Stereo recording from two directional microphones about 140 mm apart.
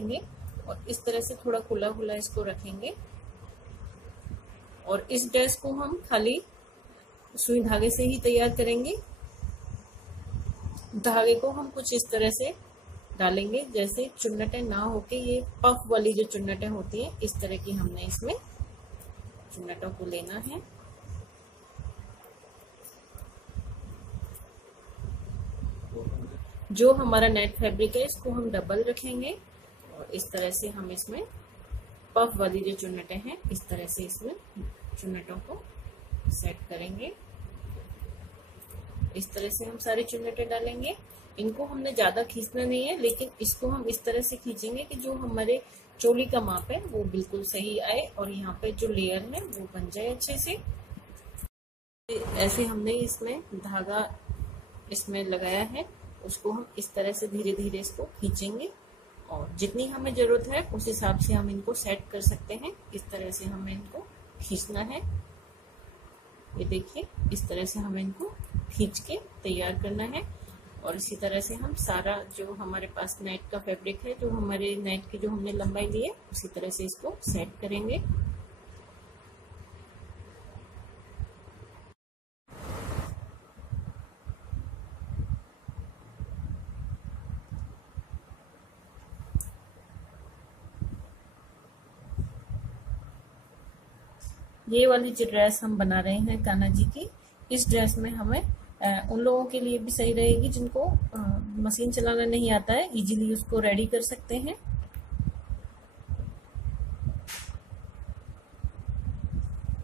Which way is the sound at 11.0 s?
35° right (ahead or behind).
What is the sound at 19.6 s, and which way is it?
A woman's voice, 40° right (ahead or behind).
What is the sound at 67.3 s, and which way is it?
A woman's voice, 40° right (ahead or behind).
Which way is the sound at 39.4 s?
45° right (ahead or behind).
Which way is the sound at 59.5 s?
45° right (ahead or behind).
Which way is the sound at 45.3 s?
50° right (ahead or behind).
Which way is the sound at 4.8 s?
40° right (ahead or behind).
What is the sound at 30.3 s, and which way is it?
A woman's voice, 50° right (ahead or behind).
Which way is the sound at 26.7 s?
40° right (ahead or behind).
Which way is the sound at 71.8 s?
40° right (ahead or behind).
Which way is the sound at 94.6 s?
35° right (ahead or behind).